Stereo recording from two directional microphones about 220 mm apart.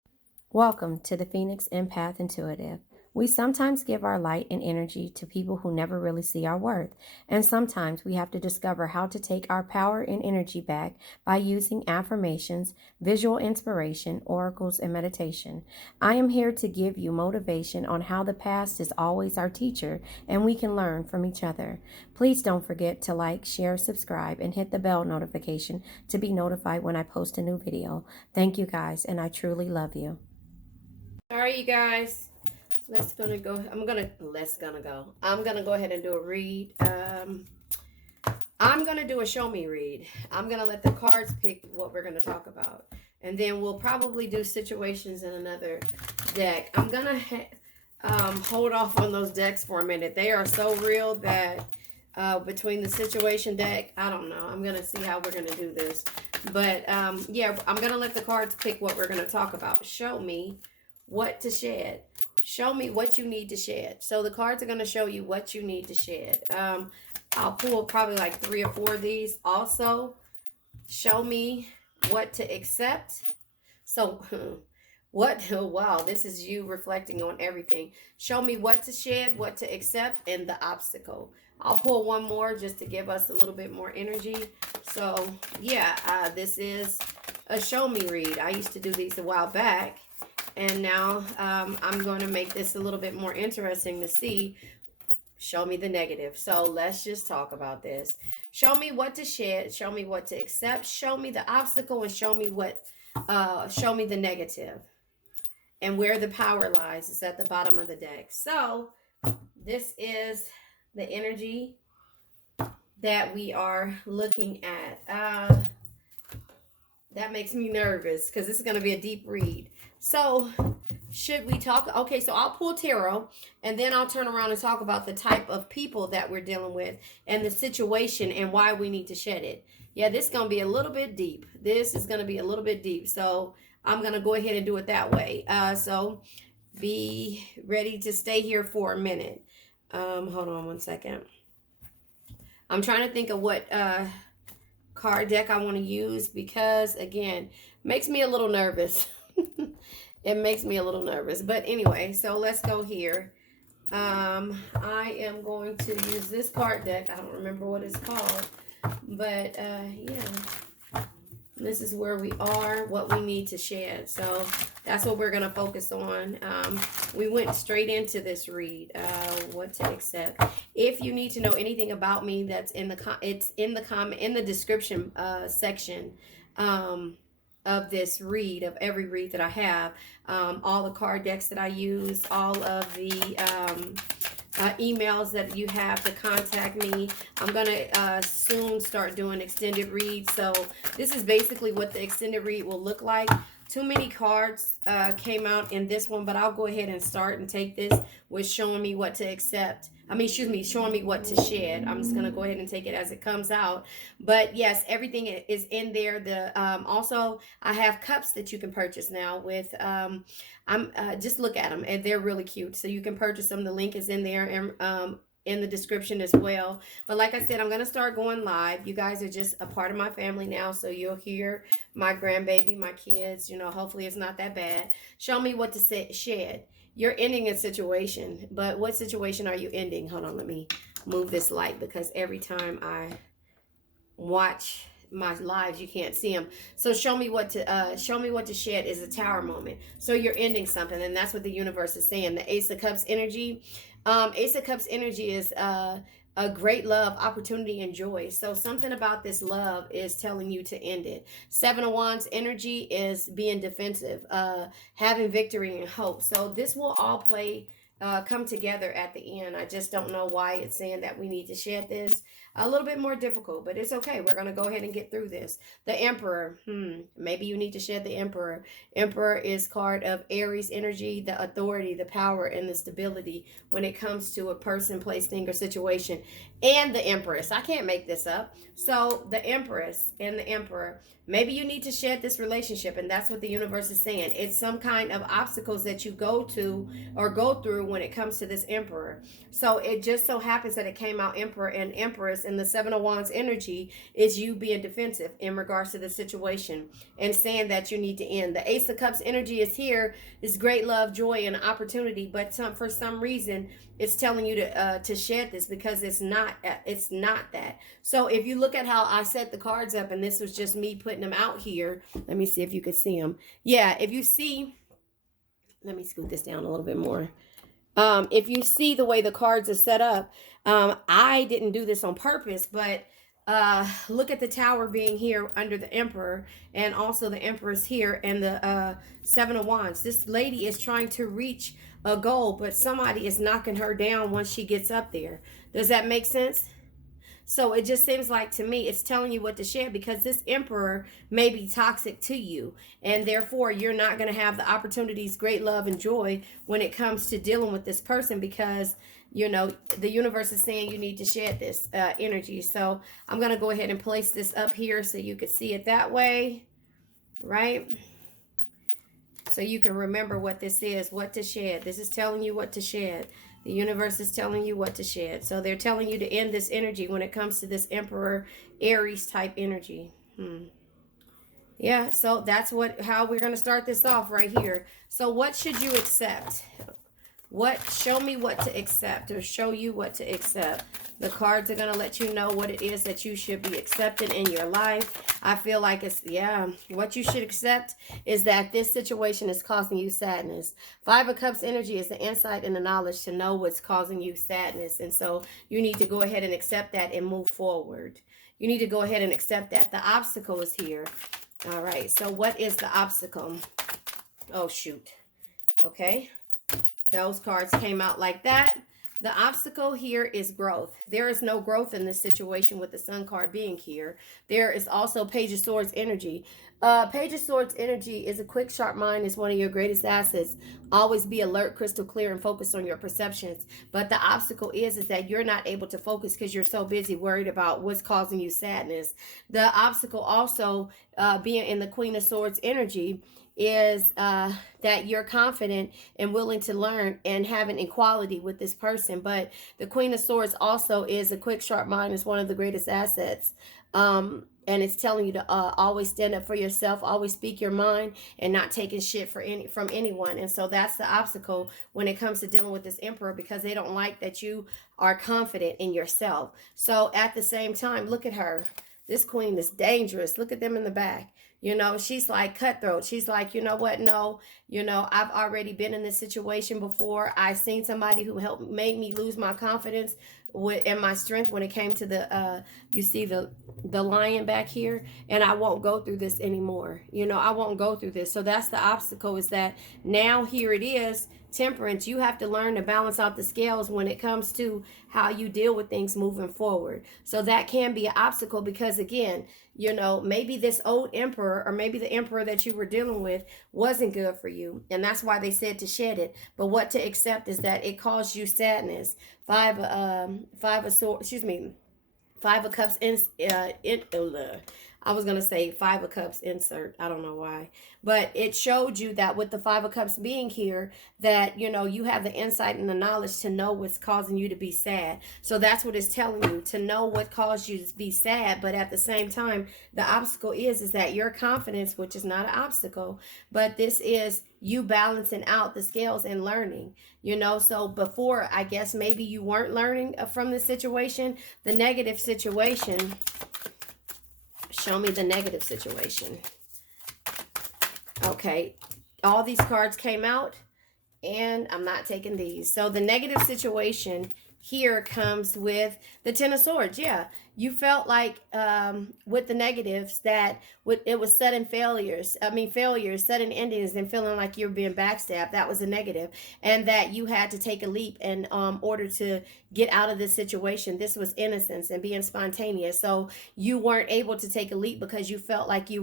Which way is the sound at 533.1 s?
5° right (ahead or behind).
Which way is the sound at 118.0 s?
30° right (ahead or behind).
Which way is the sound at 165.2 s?
30° right (ahead or behind).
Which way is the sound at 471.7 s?
35° right (ahead or behind).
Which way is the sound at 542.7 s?
30° right (ahead or behind).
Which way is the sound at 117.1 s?
35° right (ahead or behind).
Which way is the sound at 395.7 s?
35° right (ahead or behind).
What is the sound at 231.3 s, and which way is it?
Speech, 30° right (ahead or behind).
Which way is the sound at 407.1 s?
30° right (ahead or behind).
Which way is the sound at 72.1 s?
35° right (ahead or behind).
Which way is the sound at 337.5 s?
35° right (ahead or behind).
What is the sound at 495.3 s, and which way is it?
Speech, 35° right (ahead or behind).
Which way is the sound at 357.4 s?
35° right (ahead or behind).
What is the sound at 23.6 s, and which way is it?
Speech, 15° left (ahead or behind).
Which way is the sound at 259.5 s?
35° right (ahead or behind).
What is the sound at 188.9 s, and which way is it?
A woman's voice, 30° right (ahead or behind).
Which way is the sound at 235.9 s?
30° right (ahead or behind).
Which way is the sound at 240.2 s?
30° right (ahead or behind).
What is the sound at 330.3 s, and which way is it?
Speech, 35° right (ahead or behind).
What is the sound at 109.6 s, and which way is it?
Speech, 35° right (ahead or behind).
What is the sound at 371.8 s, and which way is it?
Speech, 35° right (ahead or behind).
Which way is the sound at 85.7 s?
30° right (ahead or behind).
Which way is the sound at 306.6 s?
30° right (ahead or behind).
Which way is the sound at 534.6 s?
35° right (ahead or behind).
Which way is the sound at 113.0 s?
30° right (ahead or behind).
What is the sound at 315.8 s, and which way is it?
A woman's voice, 30° right (ahead or behind).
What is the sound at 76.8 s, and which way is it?
Speech, 35° right (ahead or behind).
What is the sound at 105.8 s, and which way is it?
Speech, 30° right (ahead or behind).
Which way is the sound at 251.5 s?
25° right (ahead or behind).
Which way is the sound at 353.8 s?
35° right (ahead or behind).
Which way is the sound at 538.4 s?
30° right (ahead or behind).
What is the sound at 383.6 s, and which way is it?
Speech, 5° right (ahead or behind).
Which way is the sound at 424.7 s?
35° right (ahead or behind).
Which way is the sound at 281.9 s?
30° right (ahead or behind).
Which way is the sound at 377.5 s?
35° right (ahead or behind).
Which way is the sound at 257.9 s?
35° right (ahead or behind).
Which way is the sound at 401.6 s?
30° right (ahead or behind).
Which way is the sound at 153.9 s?
30° right (ahead or behind).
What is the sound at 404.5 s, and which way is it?
Speech, 30° right (ahead or behind).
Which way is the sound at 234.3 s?
35° right (ahead or behind).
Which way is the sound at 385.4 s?
35° right (ahead or behind).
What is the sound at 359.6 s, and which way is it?
Speech, 40° right (ahead or behind).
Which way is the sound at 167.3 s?
35° right (ahead or behind).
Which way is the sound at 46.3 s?
15° right (ahead or behind).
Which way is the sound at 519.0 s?
35° right (ahead or behind).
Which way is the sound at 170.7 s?
30° right (ahead or behind).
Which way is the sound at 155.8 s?
10° right (ahead or behind).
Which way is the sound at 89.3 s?
30° right (ahead or behind).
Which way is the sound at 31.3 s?
30° right (ahead or behind).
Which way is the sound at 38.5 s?
30° right (ahead or behind).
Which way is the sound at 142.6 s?
25° right (ahead or behind).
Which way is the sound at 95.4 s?
35° right (ahead or behind).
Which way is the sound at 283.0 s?
35° right (ahead or behind).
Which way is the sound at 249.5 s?
35° right (ahead or behind).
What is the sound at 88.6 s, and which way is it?
Speech, 10° right (ahead or behind).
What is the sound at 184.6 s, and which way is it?
A woman's voice, 30° right (ahead or behind).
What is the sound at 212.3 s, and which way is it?
Speech, 30° right (ahead or behind).